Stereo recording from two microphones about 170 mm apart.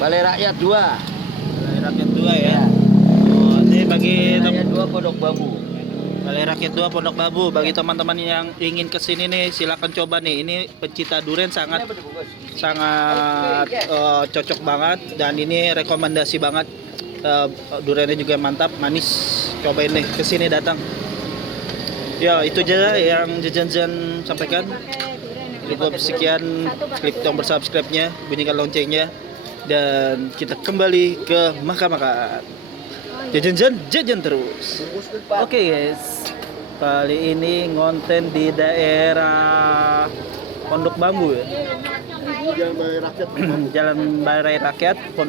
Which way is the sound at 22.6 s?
60° right (ahead or behind).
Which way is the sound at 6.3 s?
55° right (ahead or behind).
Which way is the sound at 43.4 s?
90° right.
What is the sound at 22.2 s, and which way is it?
Speech, 70° right (ahead or behind).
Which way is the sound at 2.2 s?
40° right (ahead or behind).